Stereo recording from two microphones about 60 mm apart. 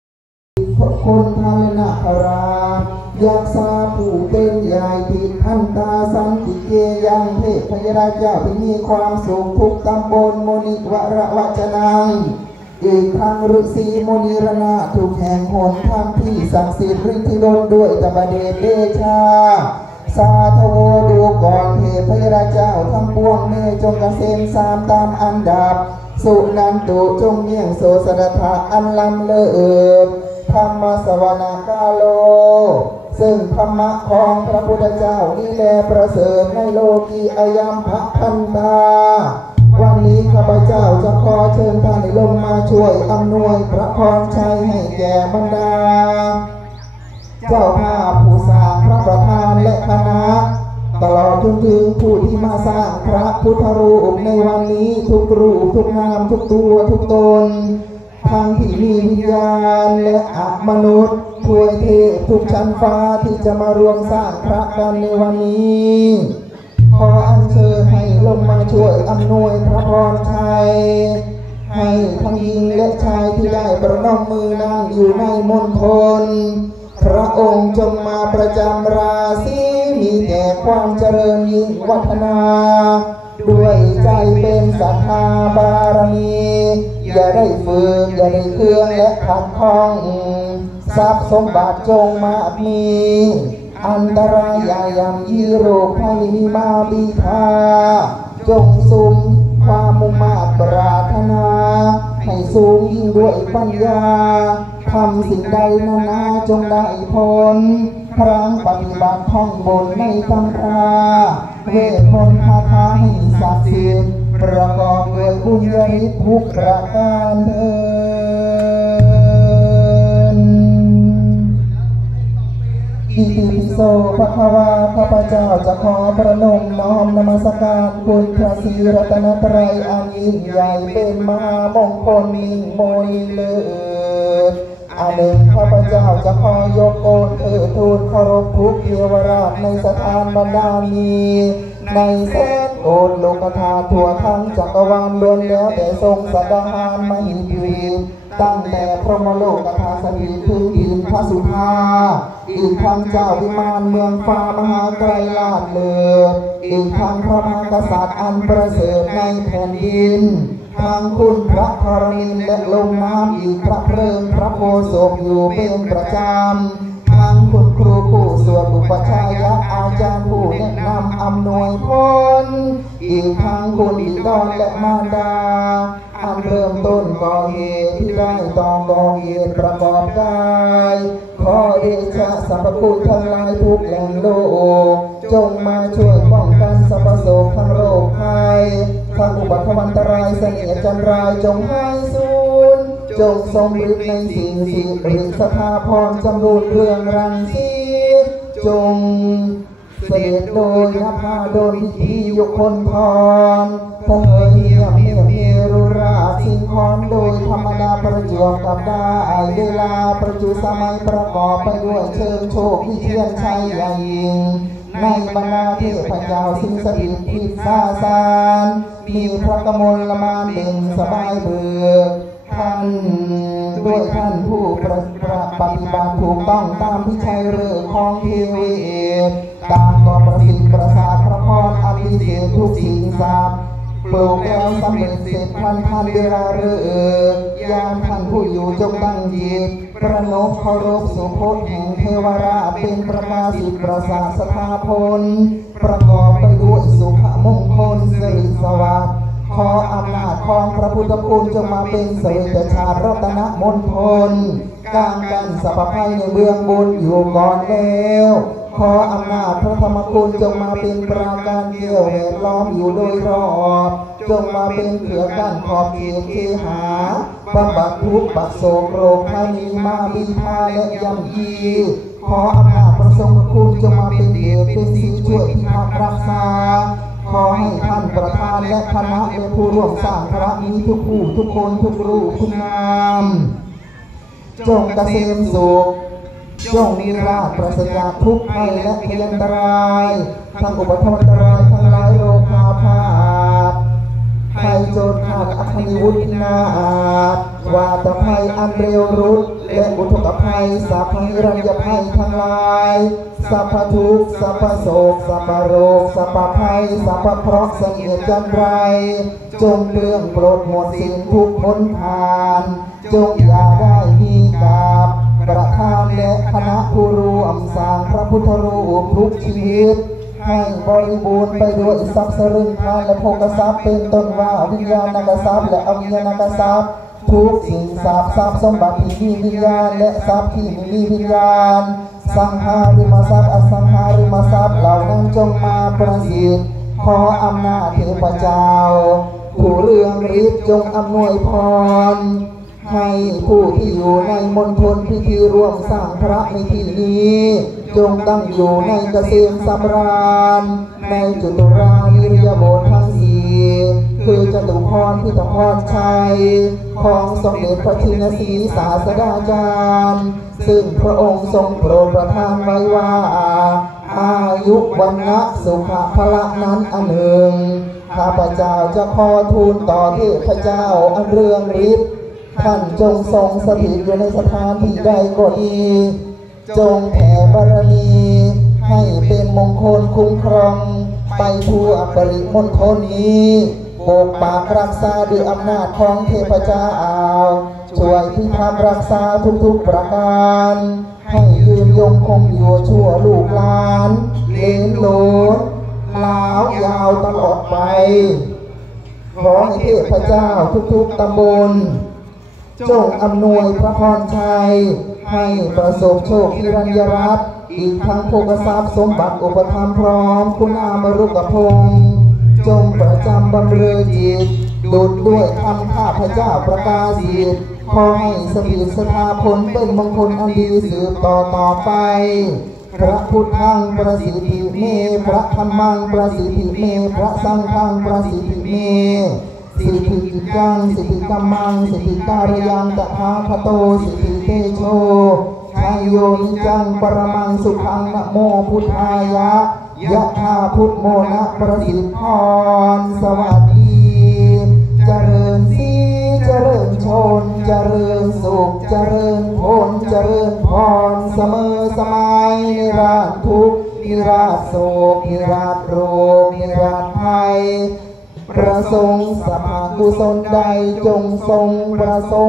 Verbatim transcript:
คนทาเลนาครายักษาผู้เป็นใหญ่ติดทันตาสันติเกยังเทพยราเจ้าที่มีความสุขทุกตำบลโมนิวระวจนังอีกทั้งฤาษีโมนิรณะทุกแห่งหนทางที่ศักดิ์สิทธิ์ฤทธิดลด้วยตบเดชเดชาสาธโวดูก่อนเทพยราเจ้าทั้งปวงเมจงกเกษมสามตามอันดับสุนันตุจงเยี่ยงโสสดถะอันลำเลิศธรรมสวนาคาโลซึ่งธรรมะของพระพุทธเจ้านี่แลประเสริฐในโลกีอายัมภพันตาวันนี้ข้าพเจ้าจะขอเชิญท่านลงมาช่วยอำนวยพระพรชัยให้แก่บรรดาเจ้าภาพผู้สร้างพระประธานและคณะตลอดจนถึงผู้ที่มาสร้างพระพุทธรูปในวันนี้ทุกรูปทุกนามทุกตัวทุกตนทั้งที่มีวิญญาณและอมนุษย์ถวยเทพทุกชั้นฟ้าที่จะมารวมสร้างพระกันในวันนี้ขออัญเชิญให้ลงมาช่วยอำนวยพระพรชัยให้ทั้งหญิงและชายที่ได้ประนมมือนั่งอยู่ในมณฑลพระองค์จงมาประจำราศีมีแต่ความเจริญยิ่งวัฒนาด้วยใจเป็นศรัทธาบารมีอย่าได้ฝืนอย่าได้เครื่องและขัดข้องทรัพย์สมบัติจงมามีอันตรายอย่าย่ำยีโรคภัยมีมาบีทาจงสุมความมุ่งมั่นปรารถนาให้สูงยิ่งด้วยปัญญาทำสิ่งใดนานาจงได้ผลพรั้งปฏิบัติท่องบนในตำราเวทมนต์คาถาให้ศักดิ์สิทธิ์ประกอบด้วยบุญญาฤทธิ์ทุกประการเถิดอิติปิโสภะคะวาข้าพเจ้าจะขอประนมน้อมนมัสการคุณพระศรีรัตนตรัยอันยิ่งใหญ่เป็นมหามงคลมิ่งโมนิเลิศอันหนึ่งข้าพเจ้าจะขอยกโกนเอ่ยทูลเคารพทุกเทวราชในสถานบรรดามีในแสนโอษโลกธาตุทั่วทั้งจักรวาลล้วนแล้วแต่ทรงสดาหารมหิทธิตั้งแต่พรหมโลกธาตุสีพื้นดินพระสุธาอีกทั้งเจ้าวิมานเมืองฟ้ามหาไกรลาภเลิศอีกทั้งพระมหากษัตริย์อันประเสริฐในแผ่นดินทางคุณพระธรณีและลมน้ำอีกพระเพลิงพระโพธิ์ศพอยู่เป็นประจำทางคุณครูผู้สวดอุปชายะอาจารย์ผู้แนะนำอำนวยพรอีกทางคุณบิดาและมารดาอันเริ่มต้นก่อเหตุที่ได้ต้องก่อเหตุประกอบกายขอเดชะสัพพุทธทั้งหลายทุกแห่งโลกจงมาช่วยป้องกันสรรพโศกทั้งโรคภัยทั้งอุบัติวันตรายเสนียดจันไรจงหายสูญจงทรงฤทธิ์ในสิ่งสิริสถาพรจำรูนเรื่องรังสีจงเสด็จโดยนภาโดยที่ยุคนพรเธอเยี่ยมเยี่ยมเมรุราสิงคอนโดยธรรมดาประจวบกับได้เวลาประจุสมัยประกอบไปด้วยเชิงโชคที่เทียนชัยใหญ่ยิ่งในบรรดาเทพเจ้าสิงสถิตพิษซาสารมีพระกมลละมานเด่นสบายเบิกท่านด้วยท่านผู้ประปฏิบัติถูกต้องตามพิชัยเรื่องของเทวีตามต่อประสิทธิ์ประสาทพระพรอภิเษกทุกสิ่งทรัพย์ปลูกแล้วสำเร็จเสร็จพันพันเวลาเรือยามท่านผู้อยู่จงตั้งจิตประนมเคารพสุพจน์แห่งเทวราชเป็น ประกาศสิประสาทสถาพลประกอบไปด้วยสุขมงคลสิริสวัสดิ์ขออำนาจของพระพุทธคุณจงมาเป็นเสวยแต่ชาติรัตนมณฑลกลางกันสัพพภัยในเบื้องบนอยู่ก่อนแล้วขออำนาจพระธรรมคุณจงมาเป็นปราการเกี่ยวแวดล้อมอยู่โดยรอบจงมาเป็นเขื่อนกั้นขอบเขตเคหาบำบัดทุกข์ปัดโศกโรคภัยมีมาบินพาและยำยีขออำนาจพระทรงคุณจงมาเป็นเดชเป็นสิ่งช่วยพิทักษ์รักษาขอให้ท่านประธานและคณะเป็นผู้ร่วมสร้างพระนี้ทุกผู้ทุกคนทุกรูปทุกนามจงเกษมสุขจงมีราชปราศจากทุกข์ภัยและพยันตรายทั้งอุปทานตรายทั้งหลายโรคาพาธภัยโจรขาดอัคนิวุฒินาอาจวาตภัยอันเร็วรุดและอุทกภัยสัพพหิรัญญภัยทั้งหลายสัพพทุกข์สัพพโศกสัพพโรคสัพพภัยสัพพเคราะห์เสนียดจันไรจงเรื่องโปรดหมดสิ้นทุกพ้นผ่านจงอย่าได้มีกับประธานและคณะผู้ร่วมสร้างพระพุทธรูปทุกชีวิตให้บริบูรณ์ไปด้วยทรัพย์สรึงทานและโภคทรัพย์เป็นต้นว่าวิญญาณกทรัพย์และอวิญญาณกทรัพย์ทุกสิ่งทรัพย์ทรัพย์สมบัติที่มีวิญญาณและทรัพย์ที่ไม่มีวิญญาณสังหาริมทรัพย์อสังหาริมทรัพย์เหล่านั้นจงมาประสิทธิ์ขออำนาจเทพเจ้าผู้เรืองฤทธิ์จงอำนวยพรให้ผู้ที่อยู่ในมณฑลพิธีร่วมสร้างพระในที่นี้จงตั้งอยู่ในเกษมสำราญในจตุรานิริยบททั้งสี่คือจตุพรพิตพรชัยของสมเด็จพระชินสีศาสดาจารย์ซึ่งพระองค์ทรงโปรดประทานไว้ว่าอายุวันนะสุขภละนั้นอันหนึ่งข้าพเจ้าจะขอทูลต่อเทพเจ้าอันเรืองฤทธิ์ท่านจงทรงสถิตอยู่ในสถานที่ใดก็ดีจงแผ่บารมีให้เป็นมงคลคุ้มครองไปทั่วปริมณฑลนี้ปกปักรักษาด้วยอำนาจของเทพเจ้าช่วยพิทักษ์รักษาทุกๆประการให้ยืนยงคงอยู่ชั่วลูกหลานเลนโหลนลาวยาวตลอดไปขอให้เทพเจ้าทุกๆตำบลจงอำนวยพระพรชัยให้ประสบโชคฮิรัญยรัตน์อีกทั้งโภคทรัพย์สมบัติอุปธรรมพร้อมคุณามรุกพงษ์จงประจำบำเรอจิตดุจด้วยคำข้าพเจ้าประกาศสิทธิ์ขอให้สถิตสถาพลเป็นมงคลอันดีสืบต่อต่อไปพระพุทธังประสิทธิเมพระธรรมังประสิทธิเมพระสังฆังประสิทธิเมสิทธิกิจังสิทธิกัมมังสิทธิการยังตถาคโตสิทธิเตโชชัยโยนิจังปรมังสุขังนะโมพุทธายะยะธาพุทโมนะประสิทธิพรสวัสดีเจริญสีเจริญชนเจริญสุขเจริญผลเจริญพรเสมอสมัยนิราชทุกข์นิราชโศกนิราชโรคนิราชภัยประสงค์สัพพกุศลใดจงทรงประสงค์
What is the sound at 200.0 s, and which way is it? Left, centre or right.
A man's voice, left.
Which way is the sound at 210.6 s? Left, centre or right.
Centre.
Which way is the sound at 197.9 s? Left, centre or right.
Left.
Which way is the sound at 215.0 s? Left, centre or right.
Left.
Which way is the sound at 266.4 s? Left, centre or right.
Left.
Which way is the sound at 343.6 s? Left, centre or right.
Centre.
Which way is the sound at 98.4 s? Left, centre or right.
Centre.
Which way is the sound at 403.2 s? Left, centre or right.
Left.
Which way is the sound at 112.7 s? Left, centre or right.
Left.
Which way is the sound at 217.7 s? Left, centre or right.
Left.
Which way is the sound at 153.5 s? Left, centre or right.
Left.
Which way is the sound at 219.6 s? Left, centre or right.
Left.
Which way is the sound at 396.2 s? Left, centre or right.
Centre.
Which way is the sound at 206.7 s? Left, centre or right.
Left.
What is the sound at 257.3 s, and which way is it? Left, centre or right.
Speech, left.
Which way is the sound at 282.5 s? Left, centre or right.
Left.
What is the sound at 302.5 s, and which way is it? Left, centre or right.
Speech, left.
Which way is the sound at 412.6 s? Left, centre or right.
Left.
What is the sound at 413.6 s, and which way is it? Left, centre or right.
Speech, left.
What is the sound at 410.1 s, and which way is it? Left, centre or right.
Speech, left.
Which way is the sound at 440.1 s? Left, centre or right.
Centre.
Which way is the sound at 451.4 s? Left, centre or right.
Centre.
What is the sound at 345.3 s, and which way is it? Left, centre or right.
A man's voice, centre.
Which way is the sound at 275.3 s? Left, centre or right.
Left.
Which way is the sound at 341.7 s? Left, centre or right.
Left.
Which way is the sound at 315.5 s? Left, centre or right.
Left.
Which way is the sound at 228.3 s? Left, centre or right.
Left.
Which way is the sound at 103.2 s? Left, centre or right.
Centre.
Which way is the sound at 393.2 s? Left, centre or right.
Centre.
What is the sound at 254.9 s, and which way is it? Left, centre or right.
Speech, left.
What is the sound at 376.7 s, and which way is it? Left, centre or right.
Speech, centre.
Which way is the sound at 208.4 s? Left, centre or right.
Left.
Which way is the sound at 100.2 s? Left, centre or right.
Centre.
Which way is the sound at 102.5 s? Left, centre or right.
Centre.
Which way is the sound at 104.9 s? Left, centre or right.
Left.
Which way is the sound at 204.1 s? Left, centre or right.
Left.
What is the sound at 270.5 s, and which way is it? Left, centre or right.
Speech, left.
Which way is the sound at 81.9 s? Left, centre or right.
Centre.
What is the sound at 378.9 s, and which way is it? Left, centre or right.
Music, centre.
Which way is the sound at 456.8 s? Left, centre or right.
Centre.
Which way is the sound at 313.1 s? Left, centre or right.
Left.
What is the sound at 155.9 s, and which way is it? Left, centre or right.
Mantra, left.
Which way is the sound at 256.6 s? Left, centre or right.
Centre.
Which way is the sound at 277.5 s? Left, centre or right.
Left.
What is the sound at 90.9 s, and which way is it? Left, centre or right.
Speech, centre.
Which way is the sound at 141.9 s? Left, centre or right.
Left.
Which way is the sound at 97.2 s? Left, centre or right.
Centre.